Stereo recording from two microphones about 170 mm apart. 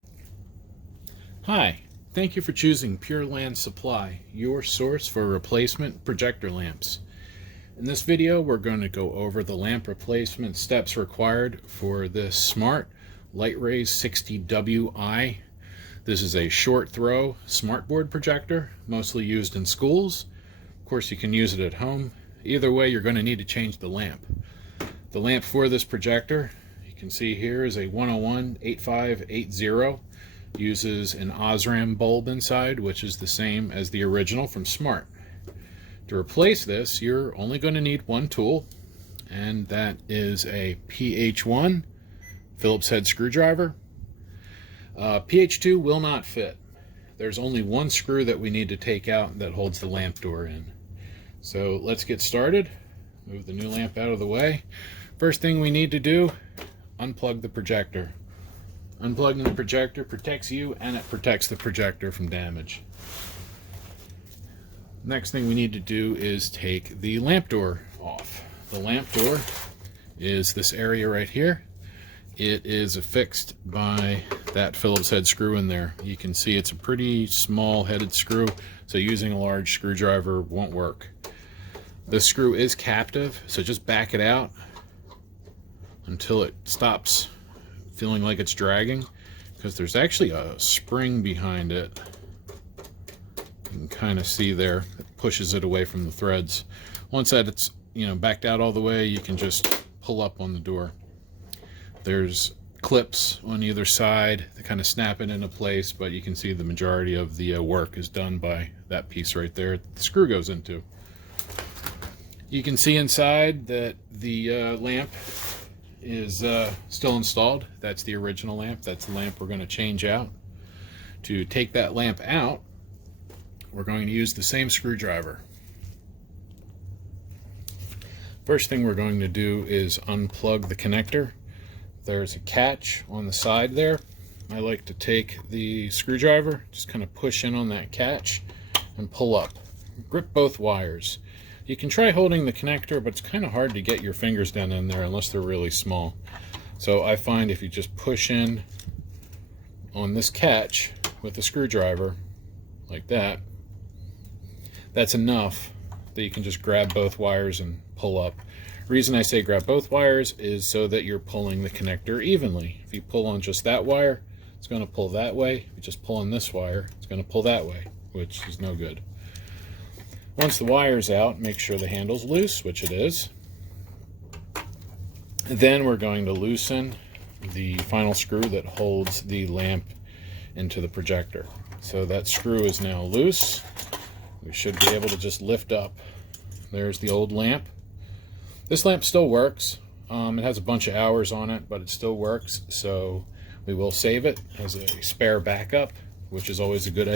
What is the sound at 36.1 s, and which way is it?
Speech, 75° right (ahead or behind).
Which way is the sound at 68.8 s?
70° right (ahead or behind).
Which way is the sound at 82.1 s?
90° right.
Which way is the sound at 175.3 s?
45° right (ahead or behind).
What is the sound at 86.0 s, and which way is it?
Speech, 90° right.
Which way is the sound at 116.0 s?
65° right (ahead or behind).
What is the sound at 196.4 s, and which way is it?
Speech, 40° right (ahead or behind).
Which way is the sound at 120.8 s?
85° right.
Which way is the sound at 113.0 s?
50° right (ahead or behind).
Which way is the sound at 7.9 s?
65° right (ahead or behind).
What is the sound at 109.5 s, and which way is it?
Speech, 90° right.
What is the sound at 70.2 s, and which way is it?
Speech, 90° right.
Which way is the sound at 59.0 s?
85° right.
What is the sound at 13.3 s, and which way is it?
Speech, 70° right (ahead or behind).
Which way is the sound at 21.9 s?
85° right.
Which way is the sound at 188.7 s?
30° right (ahead or behind).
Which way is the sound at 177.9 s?
40° right (ahead or behind).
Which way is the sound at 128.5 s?
55° right (ahead or behind).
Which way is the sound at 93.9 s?
90° right.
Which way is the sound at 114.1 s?
85° right.